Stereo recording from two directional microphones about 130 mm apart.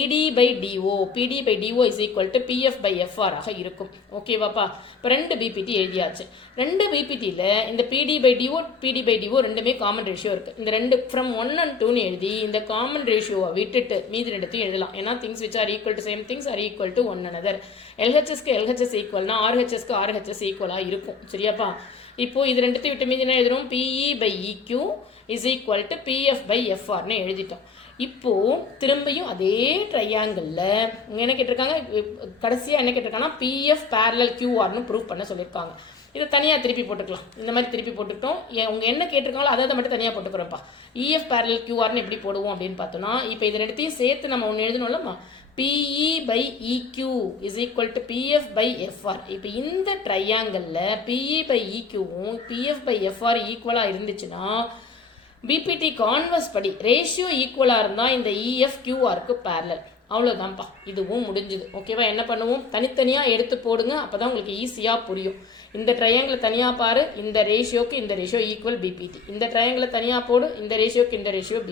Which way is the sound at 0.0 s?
40° left (ahead or behind).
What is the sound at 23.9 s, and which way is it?
A woman's voice, 50° left (ahead or behind).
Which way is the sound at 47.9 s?
40° left (ahead or behind).